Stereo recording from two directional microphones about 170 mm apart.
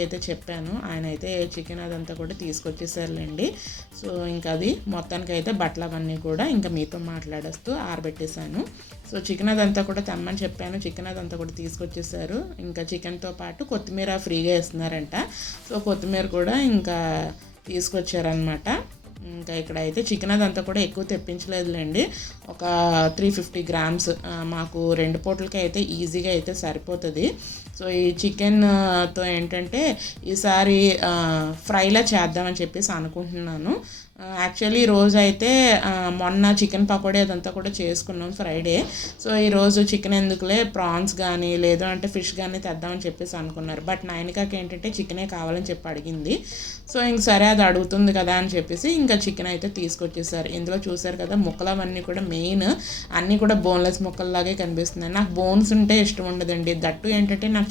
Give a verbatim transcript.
అయితే చెప్పాను, ఆయన అయితే చికెన్ అదంతా కూడా తీసుకొచ్చేసారులేండి. సో ఇంకా అది మొత్తానికి అయితే బట్టలు అవన్నీ కూడా ఇంకా మీతో మాట్లాడేస్తూ ఆరబెట్టేశాను. సో చికెన్ అదంతా కూడా తెమ్మని చెప్పాను, చికెన్ అదంతా కూడా తీసుకొచ్చేసారు. ఇంకా చికెన్తో పాటు కొత్తిమీర ఫ్రీగా ఇస్తున్నారంట. సో కొత్తిమీర కూడా ఇంకా తీసుకొచ్చారనమాట. ఇంకా ఇక్కడ అయితే చికెన్ అదంతా కూడా ఎక్కువ తెప్పించలేదులేండి, ఒక త్రీ ఫిఫ్టీ గ్రామ్స్ మాకు రెండు పూటలకి అయితే ఈజీగా అయితే సరిపోతుంది. సో ఈ చికెన్తో ఏంటంటే ఈసారి ఫ్రైలా చేద్దామని చెప్పేసి అనుకుంటున్నాను. యాక్చువల్లీ ఈరోజు అయితే మొన్న చికెన్ పకోడీ అదంతా కూడా చేసుకున్నాం ఫ్రైడే. సో ఈరోజు చికెన్ ఎందుకులే ప్రాన్స్ కానీ లేదు అంటే ఫిష్ కానీ తెద్దామని చెప్పేసి అనుకున్నారు. బట్ నైనికాకి ఏంటంటే చికెనే కావాలని చెప్పి అడిగింది. సో ఇంక సరే అది అడుగుతుంది కదా అని చెప్పేసి ఇంకా చికెన్ అయితే తీసుకొచ్చేసారు. ఇందులో చూసారు కదా ముక్కలు అవన్నీ కూడా మెయిన్ అన్నీ కూడా బోన్లెస్ ముక్కల్లాగే కనిపిస్తున్నాయి. నాకు బోన్స్ ఉంటే ఇష్టం ఉండదండి. దట్టు ఏంటంటే నాకు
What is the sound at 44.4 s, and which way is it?
Speech, 15° left (ahead or behind).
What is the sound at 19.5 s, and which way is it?
Speech, 15° left (ahead or behind).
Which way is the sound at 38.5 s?
15° left (ahead or behind).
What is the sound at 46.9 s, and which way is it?
Speech, 15° left (ahead or behind).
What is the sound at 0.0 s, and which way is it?
Speech, 15° left (ahead or behind).